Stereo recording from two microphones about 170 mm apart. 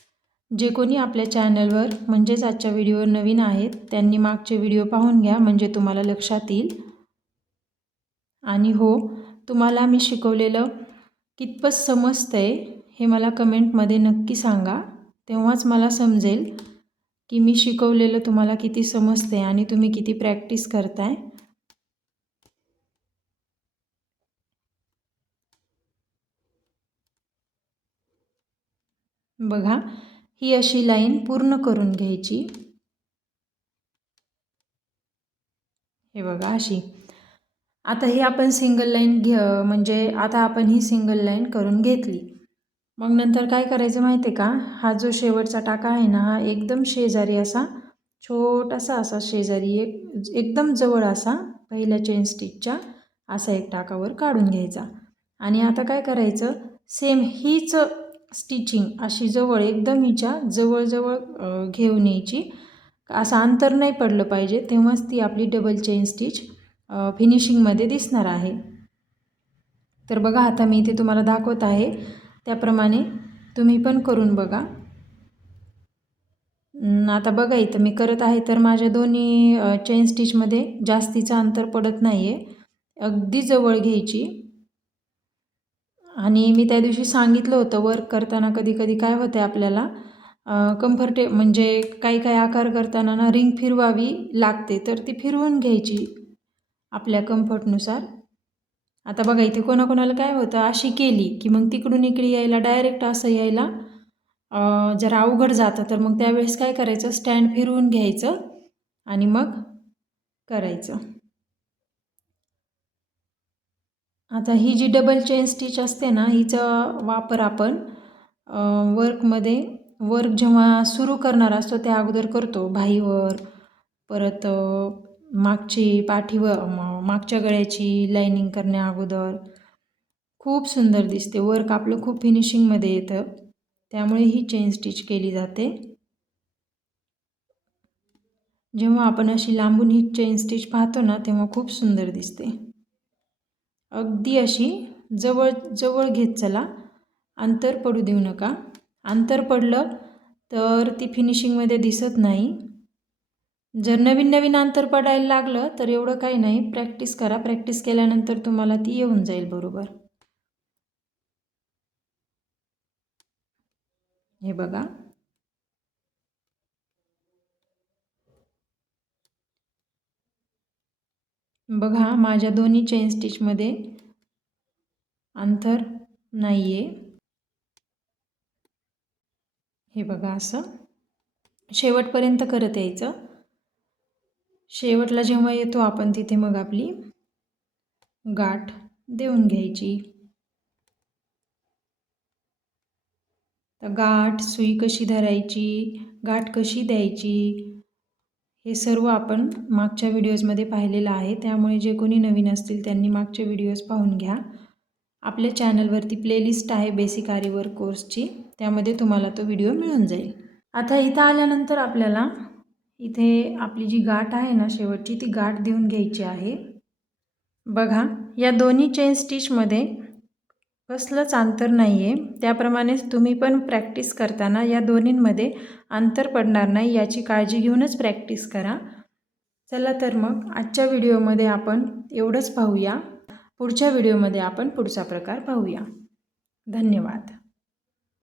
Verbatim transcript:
जे कोणी आपल्या चॅनलवर म्हणजेच आजच्या व्हिडिओवर नवीन आहेत त्यांनी मागचे व्हिडिओ पाहून घ्या, म्हणजे तुम्हाला लक्षात येईल। आणि हो, तुम्हाला मी शिकवलेलं कितपत समजतंय हे मला कमेंटमध्ये नक्की सांगा, तेव्हाच मला समजेल की मी शिकवलेलं तुम्हाला किती समजतंय आणि तुम्ही किती प्रॅक्टिस करताय। बघा, ही अशी लाईन पूर्ण करून घ्यायची। हे बघा अशी। आता ही आपण सिंगल लाईन घे म्हणजे आता आपण ही सिंगल लाईन करून घेतली। मग नंतर काय करायचं माहिती आहे का, हा जो शेवटचा टाका आहे ना, हा एकदम शेजारी असा छोटासा असा शेजारी एक एकदम जवळ असा पहिल्या चेन स्टिचच्या असा एक टाकावर काढून घ्यायचा। आणि आता काय करायचं, सेम हीच स्टिचिंग अशी जवळ एकदम हिच्या जवळजवळ घेऊन यायची, असं अंतर नाही पडलं पाहिजे, तेव्हाच ती आपली डबल चेन स्टिच फिनिशिंगमध्ये दिसणार आहे। तर बघा, आता मी इथे तुम्हाला दाखवत आहे त्याप्रमाणे तुम्ही पण करून बघा। आता बघा, इथं मी करत आहे तर माझ्या दोन्ही चेन स्टिचमध्ये जास्तीचं अंतर पडत नाही आहे, अगदी जवळ घ्यायची। आणि मी त्या दिवशी सांगितलं होतं वर्क करताना कधी कधी काय होते आपल्याला कम्फर्टे म्हणजे काही काही आकार करताना ना रिंग फिरवावी लागते, तर ती फिरवून घ्यायची आपल्या कम्फर्टनुसार। आता बघा, इथे कोणाकोणाला काय होतं, अशी केली की मग तिकडून इकडे यायला डायरेक्ट असं यायला जरा अवघड जातं, तर मग त्यावेळेस काय करायचं, स्टँड फिरवून घ्यायचं आणि मग करायचं। आता ही जी डबल चेन स्टिच असते ना, हिचा वापर आपण वर्कमध्ये वर्क जेव्हा सुरू करणार असतो त्या अगोदर करतो, भाईवर, परत मागची पाठीवर मागच्या गळ्याची लाईनिंग करण्या अगोदर खूप सुंदर दिसते, वर्क आपलं खूप फिनिशिंगमध्ये येतं, त्यामुळे ही चेन स्टिच केली जाते। जेव्हा आपण अशी लांबून ही चेन स्टिच पाहतो ना तेव्हा खूप सुंदर दिसते, अगदी अशी जवळ जवळ घेत चला, अंतर पडू देऊ नका, अंतर पडलं तर ती फिनिशिंगमध्ये दिसत नाही। जर नवीन नवीन अंतर पडायला लागलं तर एवढं काही नाही, प्रॅक्टिस करा, प्रॅक्टिस केल्यानंतर तुम्हाला ती येऊन जाईल बरोबर। हे बघा, बघा माझ्या दोन्ही चेन स्टिचमध्ये अंतर नाही आहे। हे बघा, असं शेवटपर्यंत करत यायचं, शेवटला जेव्हा येतो आपण तिथे मग आपली गाठ देऊन घ्यायची। तर गाठ, सुई कशी धरायची, गाठ कशी द्यायची, हे सर्व आपण मागच्या व्हिडिओजमध्ये पाहिलेलं आहे, त्यामुळे जे कोणी नवीन असतील त्यांनी मागचे व्हिडिओज पाहून घ्या। आपल्या चॅनलवरती प्लेलिस्ट आहे बेसिक आरी वर्क कोर्सची, त्यामध्ये तुम्हाला तो व्हिडिओ मिळून जाईल। आता इथं आल्यानंतर आपल्याला इथे आपली जी गाठ आहे ना शेवटची, ती गाठ देऊन घ्यायची आहे। बघा, या दोन्ही चेन स्टिचमध्ये कसलंच अंतर नाही आहे, त्याप्रमाणेच तुम्ही पण प्रॅक्टिस करताना या दोन्हींमध्ये अंतर पडणार नाही याची काळजी घेऊनच प्रॅक्टिस करा। चला तर मग आजच्या व्हिडिओमध्ये आपण एवढंच पाहूया, पुढच्या व्हिडिओमध्ये आपण पुढचा प्रकार पाहूया। धन्यवाद।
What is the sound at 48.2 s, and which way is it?
A woman's voice, 20° right (ahead or behind).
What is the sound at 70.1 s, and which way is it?
A woman's voice, 25° right (ahead or behind).